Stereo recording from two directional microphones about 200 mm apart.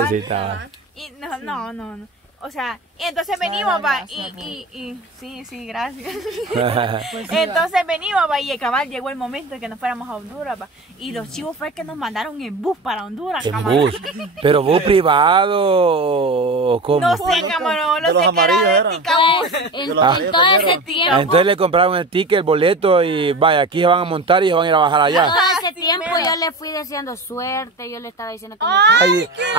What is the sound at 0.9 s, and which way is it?
Speech, centre (ahead or behind).